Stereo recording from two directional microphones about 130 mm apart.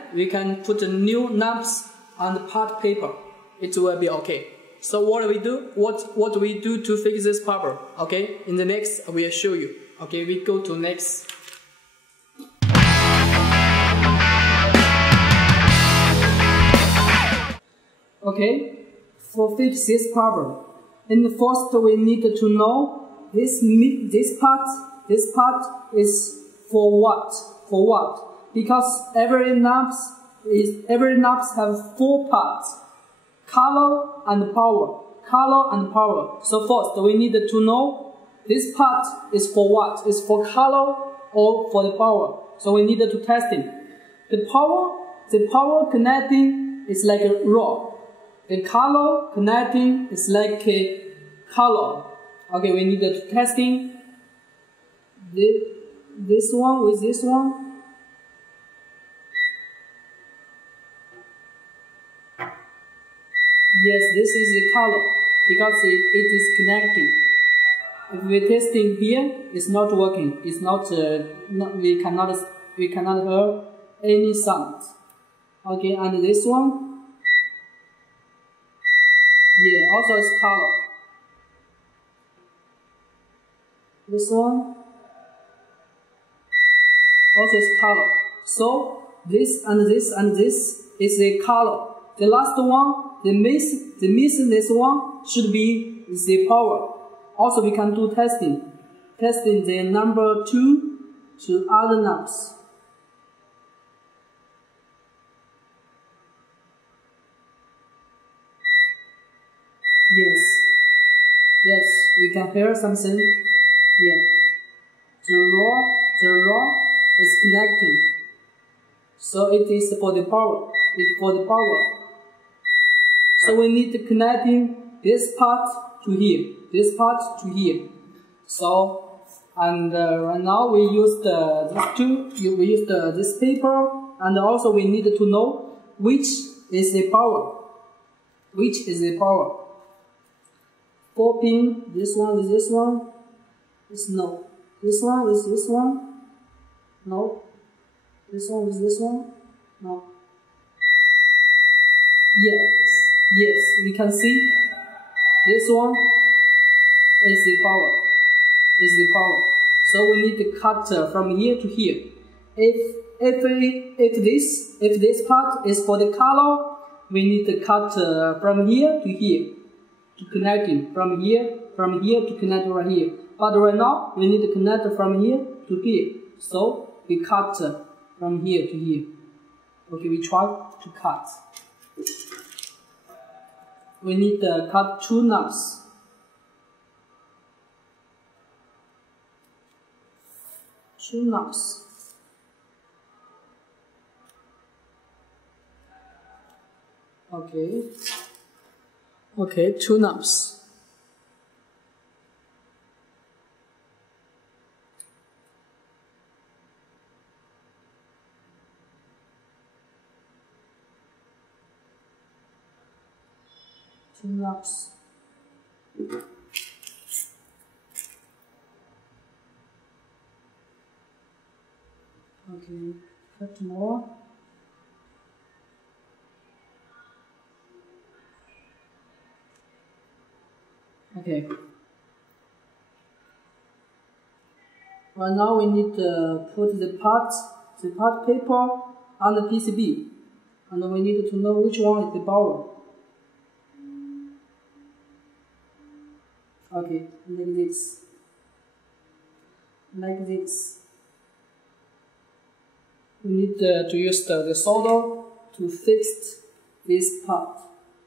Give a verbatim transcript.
we can put new numbers on the part paper. It will be okay. So what do we do? What what do we do to fix this problem? Okay, in the next we'll show you. Okay, we go to next. Okay, for fix this problem, in the first we need to know this this part this part is for what for what because every knobs is every knobs have four parts: color and power, color and power. So first we need to know this part is for what? Is for color or for the power? So we need to test it. The power the power connecting is like a raw. The color connecting is like a color. Okay, we need to testing this, this one with this one. Yes, this is the color because it, it is connecting. If we're testing here, it's not working. It's not, uh, not we cannot we cannot hear any sound. Okay, and this one. Yeah, also it's color. This one also is color. So this and this and this is a color. The last one, the miss, the missing this one should be the power. Also we can do testing. Testing the number two to other knobs. Yes, yes, we can hear something. Yeah, the raw, the raw is connecting. So it is for the power. It's for the power. So we need to connecting this part to here, this part to here. So and uh, right now we use the these two. We use the this paper, and also we need to know which is the power. Which is the power? Four pin, this one with this one, is no. This one with this one, no. This one with this one, no. Yes, yes, we can see this one is the power, is the power. So we need to cut uh, from here to here. If if it, if this if this part is for the color, we need to cut uh, from here to here. To connecting from here, from here to connect right here. But right now we need to connect from here to here. So we cut uh, from here to here. Okay, we try to cut. We need to cut two knobs. Two knobs. Okay. Okay, two knobs. Two knobs. Okay, cut more. Okay. Well, now we need to put the part, the part paper on the P C B, and we need to know which one is the power. Okay, like this, like this. We need uh, to use the, the solder to fix this part.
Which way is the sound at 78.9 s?
5° right (ahead or behind).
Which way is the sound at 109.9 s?
Centre (ahead or behind).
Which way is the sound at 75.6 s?
10° left (ahead or behind).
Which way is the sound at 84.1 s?
Centre (ahead or behind).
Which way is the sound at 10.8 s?
60° left (ahead or behind).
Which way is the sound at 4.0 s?
25° left (ahead or behind).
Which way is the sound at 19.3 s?
5° left (ahead or behind).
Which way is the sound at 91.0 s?
10° left (ahead or behind).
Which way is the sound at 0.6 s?
55° left (ahead or behind).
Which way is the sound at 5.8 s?
60° left (ahead or behind).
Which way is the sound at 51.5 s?
10° left (ahead or behind).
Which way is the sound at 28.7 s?
5° left (ahead or behind).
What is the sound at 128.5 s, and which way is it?
Speech, 10° left (ahead or behind).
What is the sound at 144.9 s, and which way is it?
Speech, 5° left (ahead or behind).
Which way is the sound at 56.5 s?
5° left (ahead or behind).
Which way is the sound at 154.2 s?
Centre (ahead or behind).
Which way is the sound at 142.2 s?
Centre (ahead or behind).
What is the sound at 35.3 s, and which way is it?
A man's voice, centre (ahead or behind).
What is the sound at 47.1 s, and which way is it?
Speech, 10° left (ahead or behind).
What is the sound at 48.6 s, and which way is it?
Speech, 15° left (ahead or behind).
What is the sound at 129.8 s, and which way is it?
Speech, 15° left (ahead or behind).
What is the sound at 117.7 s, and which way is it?
Speech, centre (ahead or behind).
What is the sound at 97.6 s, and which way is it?
A man's voice, 5° left (ahead or behind).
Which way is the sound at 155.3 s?
Centre (ahead or behind).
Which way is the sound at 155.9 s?
Centre (ahead or behind).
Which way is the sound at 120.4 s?
Centre (ahead or behind).